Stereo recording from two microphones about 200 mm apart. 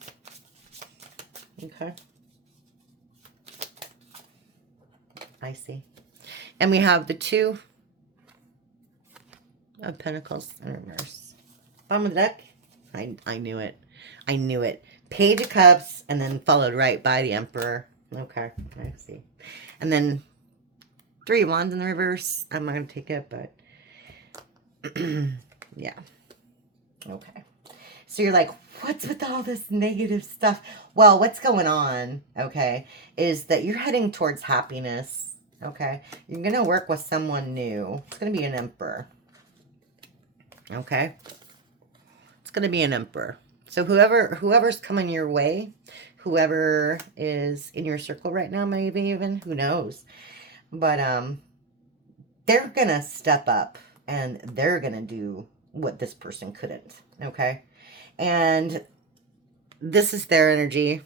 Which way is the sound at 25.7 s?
55° right (ahead or behind).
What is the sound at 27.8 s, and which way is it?
A woman's voice, 55° right (ahead or behind).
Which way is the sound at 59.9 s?
60° right (ahead or behind).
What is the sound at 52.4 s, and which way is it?
Speech, 50° right (ahead or behind).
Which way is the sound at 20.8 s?
55° right (ahead or behind).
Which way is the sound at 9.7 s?
60° right (ahead or behind).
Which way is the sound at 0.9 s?
35° right (ahead or behind).